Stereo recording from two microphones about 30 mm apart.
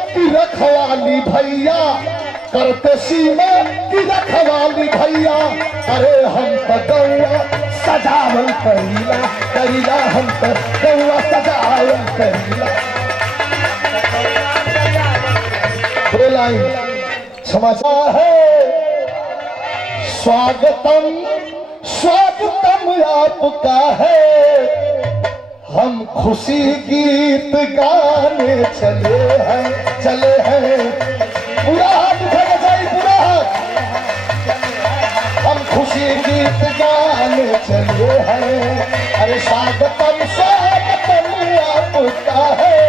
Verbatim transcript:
की रखवाली भैया करते सीमा की रखवाली भैया। अरे हम तो गौआ सजावल करीला करीला हम तो गौआ सजावल करीला। समाचार है स्वागतम स्वागतम आपका है। हम खुशी गीत गाने चले हैं चले हैं। पूरा हाथ उठाना चाहिए पूरा हाथ। हम खुशी गीत गाने चले हैं। अरे स्वागतम स्वागतम आपका है।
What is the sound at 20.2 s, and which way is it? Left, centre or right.
Speech, centre.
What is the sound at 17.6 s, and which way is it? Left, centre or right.
Speech, left.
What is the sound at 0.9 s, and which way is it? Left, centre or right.
Speech, left.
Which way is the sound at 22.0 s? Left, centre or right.
Centre.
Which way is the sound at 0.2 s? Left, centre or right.
Left.